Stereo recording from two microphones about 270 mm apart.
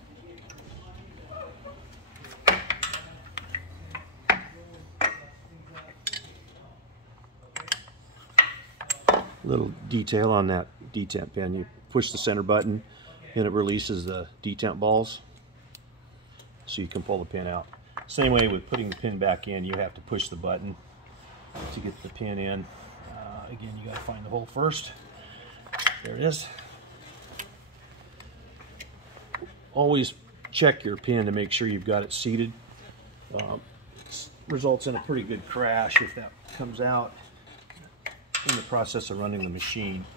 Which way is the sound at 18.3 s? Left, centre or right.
Right.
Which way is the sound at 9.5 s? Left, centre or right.
Centre.